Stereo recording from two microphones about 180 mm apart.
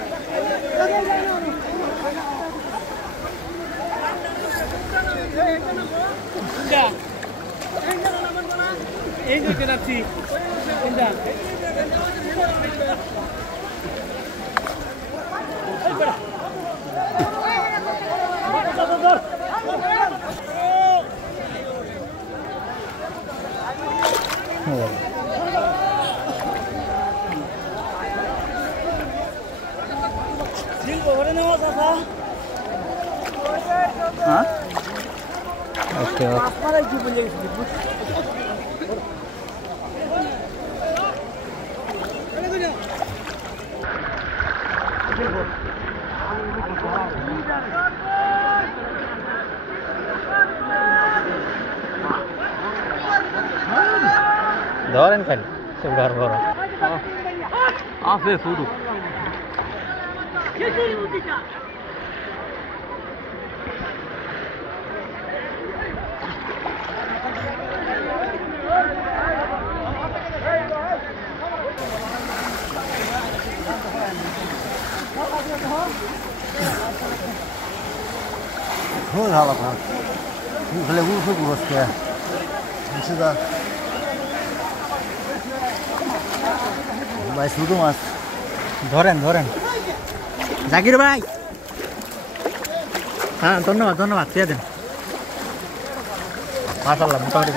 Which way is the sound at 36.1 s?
10° right (ahead or behind).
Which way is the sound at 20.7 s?
35° right (ahead or behind).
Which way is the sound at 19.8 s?
25° left (ahead or behind).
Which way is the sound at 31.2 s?
45° right (ahead or behind).